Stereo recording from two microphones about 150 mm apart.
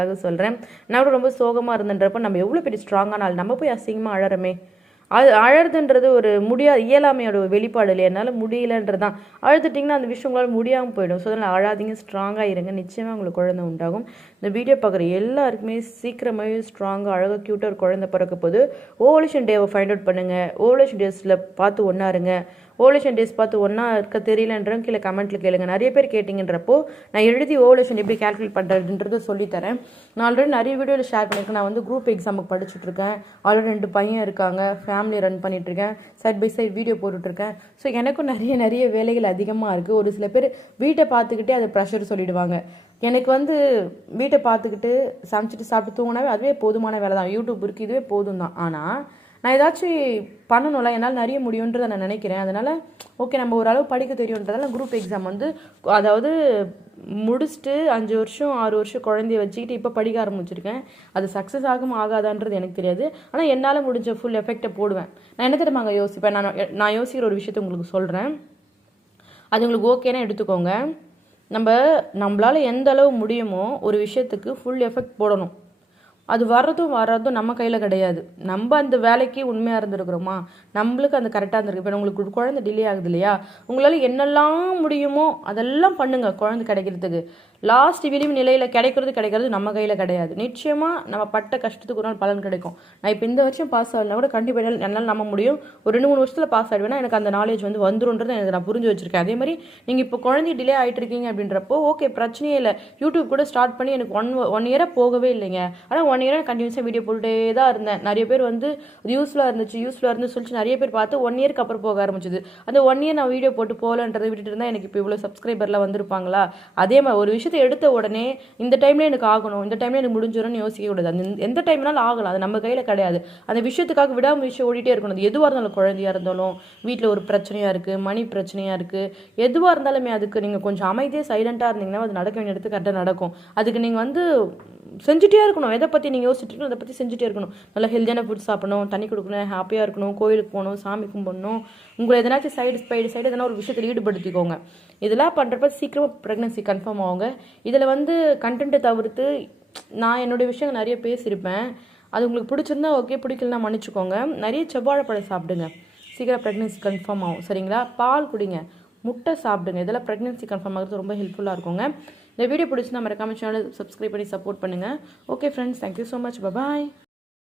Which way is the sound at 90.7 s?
10° left (ahead or behind).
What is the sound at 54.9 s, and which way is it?
A woman's voice, 5° right (ahead or behind).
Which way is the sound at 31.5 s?
20° left (ahead or behind).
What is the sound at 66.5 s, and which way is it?
A woman's voice, 5° left (ahead or behind).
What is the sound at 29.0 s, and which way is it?
A woman's voice, 25° left (ahead or behind).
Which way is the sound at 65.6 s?
20° left (ahead or behind).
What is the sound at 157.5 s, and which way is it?
A woman's voice, centre (ahead or behind).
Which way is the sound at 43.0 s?
20° left (ahead or behind).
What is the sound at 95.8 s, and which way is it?
A woman's voice, 10° left (ahead or behind).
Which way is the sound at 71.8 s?
5° left (ahead or behind).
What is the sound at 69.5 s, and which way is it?
A woman's voice, 10° left (ahead or behind).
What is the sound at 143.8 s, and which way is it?
A woman's voice, 5° right (ahead or behind).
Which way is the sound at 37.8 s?
5° left (ahead or behind).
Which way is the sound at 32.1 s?
35° left (ahead or behind).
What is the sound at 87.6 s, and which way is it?
Speech, 10° left (ahead or behind).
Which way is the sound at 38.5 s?
25° left (ahead or behind).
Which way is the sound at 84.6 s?
10° left (ahead or behind).